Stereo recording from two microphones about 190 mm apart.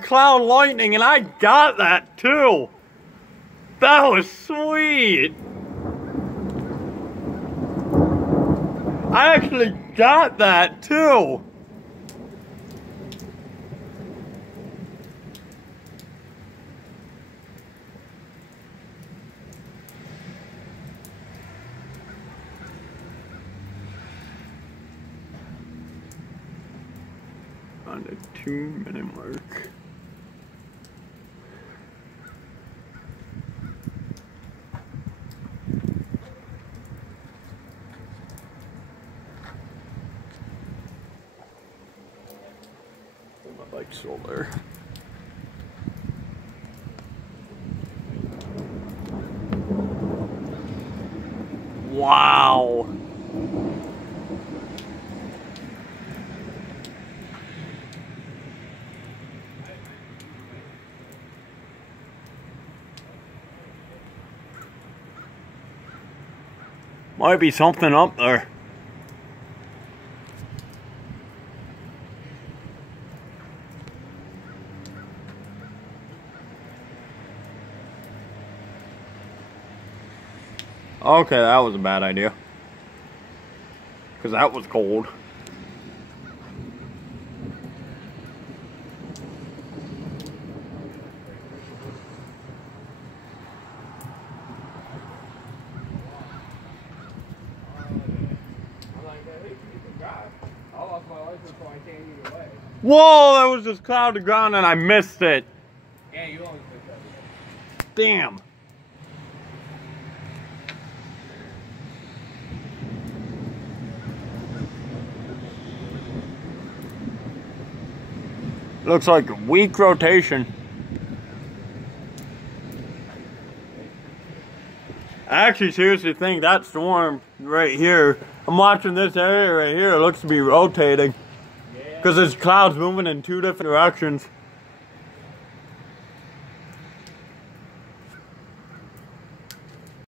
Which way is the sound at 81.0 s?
20° right (ahead or behind).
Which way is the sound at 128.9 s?
30° left (ahead or behind).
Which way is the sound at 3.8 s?
5° left (ahead or behind).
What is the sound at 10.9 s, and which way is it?
Speech, centre (ahead or behind).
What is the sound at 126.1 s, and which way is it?
Speech, 20° left (ahead or behind).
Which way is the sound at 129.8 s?
20° left (ahead or behind).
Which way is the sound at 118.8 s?
15° right (ahead or behind).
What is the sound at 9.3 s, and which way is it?
Speech, 10° left (ahead or behind).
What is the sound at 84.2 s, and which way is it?
Speech, 20° right (ahead or behind).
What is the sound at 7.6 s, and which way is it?
Thunder, 10° left (ahead or behind).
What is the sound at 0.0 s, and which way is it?
Speech, 15° left (ahead or behind).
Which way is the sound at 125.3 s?
5° left (ahead or behind).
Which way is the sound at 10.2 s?
20° right (ahead or behind).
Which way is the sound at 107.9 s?
20° left (ahead or behind).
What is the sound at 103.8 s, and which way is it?
A man's voice, 20° left (ahead or behind).